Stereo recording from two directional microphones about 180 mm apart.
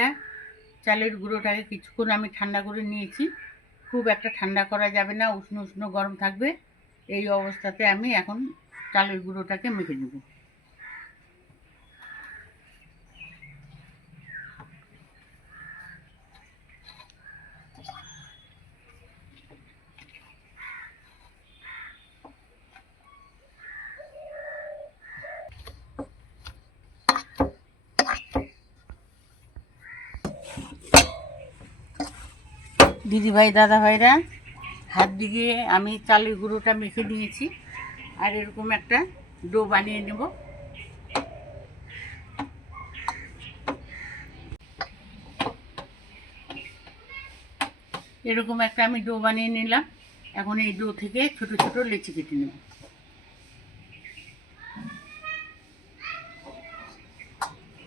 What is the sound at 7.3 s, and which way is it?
Speech, 35° left (ahead or behind).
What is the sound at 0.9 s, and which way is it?
Speech, 15° left (ahead or behind).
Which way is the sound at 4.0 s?
10° left (ahead or behind).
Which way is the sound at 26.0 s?
Centre (ahead or behind).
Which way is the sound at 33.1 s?
20° left (ahead or behind).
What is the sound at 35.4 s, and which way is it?
A man's voice, 25° left (ahead or behind).